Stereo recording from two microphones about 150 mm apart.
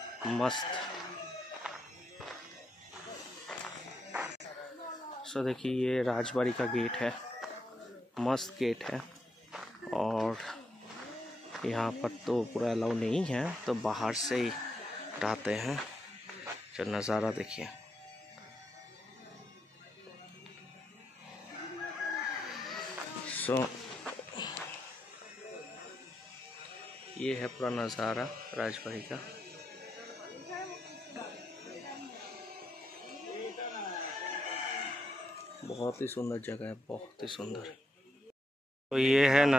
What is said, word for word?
मस्त। सो देखिए ये राजबाड़ी का गेट है, मस्त गेट है। और यहाँ पर तो पूरा अलाउ नहीं है, तो बाहर से ही रहते हैं। जो नज़ारा देखिए, सो ये है पूरा नज़ारा राजबाड़ी का। बहुत ही सुंदर जगह है, बहुत ही सुंदर। तो ये है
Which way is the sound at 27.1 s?
5° left (ahead or behind).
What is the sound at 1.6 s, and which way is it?
Music, 5° right (ahead or behind).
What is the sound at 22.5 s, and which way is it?
Music, centre (ahead or behind).